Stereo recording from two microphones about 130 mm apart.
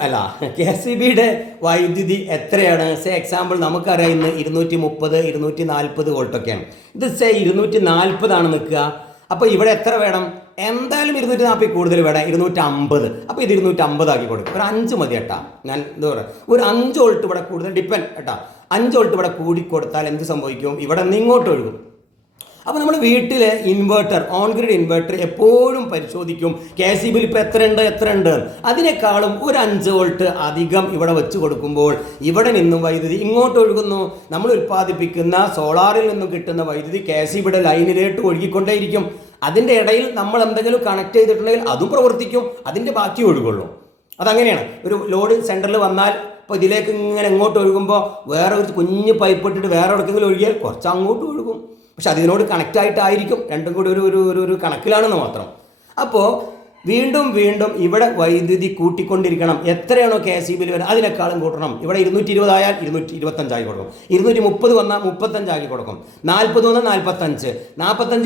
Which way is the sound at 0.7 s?
30° left (ahead or behind).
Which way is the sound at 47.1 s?
30° left (ahead or behind).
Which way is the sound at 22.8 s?
25° left (ahead or behind).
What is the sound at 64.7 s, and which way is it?
Speech, 30° left (ahead or behind).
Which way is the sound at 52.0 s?
30° left (ahead or behind).